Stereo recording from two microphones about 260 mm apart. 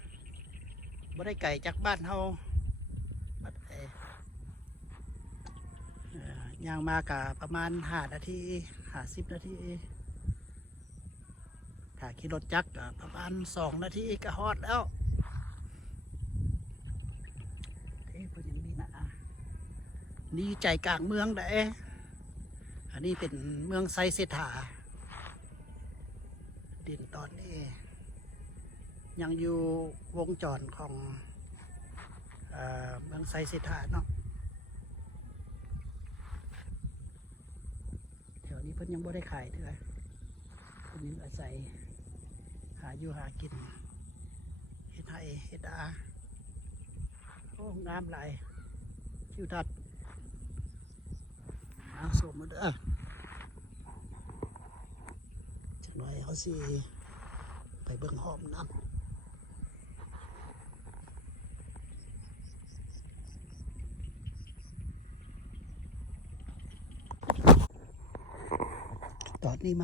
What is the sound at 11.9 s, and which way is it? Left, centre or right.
A man's voice, centre.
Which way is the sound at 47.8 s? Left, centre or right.
Centre.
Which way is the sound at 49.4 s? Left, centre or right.
Centre.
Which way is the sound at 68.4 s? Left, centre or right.
Left.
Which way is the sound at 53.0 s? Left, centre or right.
Centre.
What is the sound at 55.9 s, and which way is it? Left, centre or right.
Speech, right.